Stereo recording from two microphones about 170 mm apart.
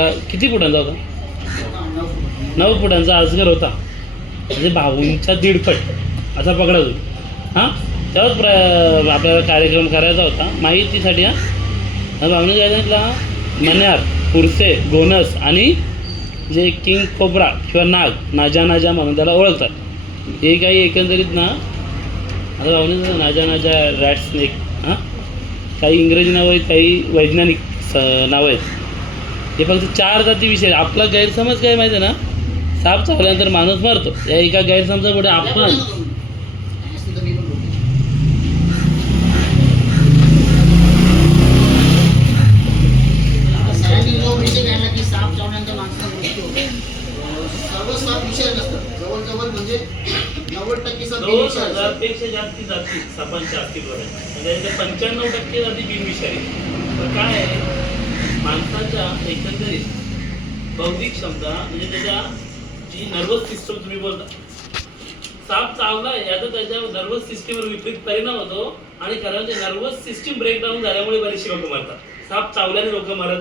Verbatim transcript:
किती फुटांचा होता? नऊ फुटांचा अजगर होता, म्हणजे भाऊंच्या दीडपट असा पकडा तुम्ही. हां, तेव्हाच प्र आपल्याला कार्यक्रम करायचा होता माहितीसाठी. हां, भाऊने काय सांगितलं? मण्यार, पुरसे, गोनस आणि जे किंग कोब्रा किंवा नाग, नाजा नाजा म्हणून त्याला ओळखतात, हे काही एकंदरीत ना, आता भाऊने नाजा नाजा, रॅट स्नेक, हां काही इंग्रजी नावं आहेत, काही वैज्ञानिक स नावं आहेत. हे फक्त चार जातीविषयी. आपला गैरसमज काय माहिती आहे ना, साप चावल्यानंतर माणूस मरतो, या एका गैरसमजापुढे आपण पेक्षा जास्ती जाती सापांच्या अस्तित्वात आहे, म्हणजे पंच्याण्णव टक्के जाती बिनविषारी. तर काय आहे, माणसाच्या एकंदरीत बौद्धिक क्षमता, म्हणजे त्याच्या जी नर्वस सिस्टम तुम्ही बोलता, साप चावला याचा त्याच्या नर्वस सिस्टीमवर विपरीत परिणाम होतो आणि खरं म्हणजे नर्वस सिस्टीम ब्रेकडाऊन झाल्यामुळे बरीचशी लोक मरतात. साप चावल्याने लोक मरत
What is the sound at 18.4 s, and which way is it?
A man's voice, 55° left (ahead or behind).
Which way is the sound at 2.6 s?
55° left (ahead or behind).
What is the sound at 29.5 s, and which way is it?
A man's voice, 55° left (ahead or behind).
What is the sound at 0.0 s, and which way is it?
Speech, 60° left (ahead or behind).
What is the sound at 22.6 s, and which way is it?
A man's voice, 55° left (ahead or behind).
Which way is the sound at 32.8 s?
65° left (ahead or behind).